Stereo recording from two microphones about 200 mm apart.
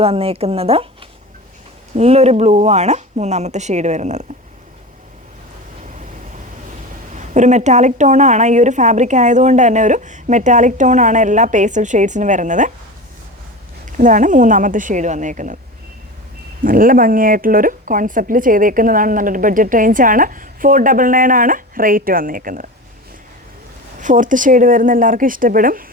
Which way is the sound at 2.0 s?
30° right (ahead or behind).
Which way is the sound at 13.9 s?
40° right (ahead or behind).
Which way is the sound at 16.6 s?
45° right (ahead or behind).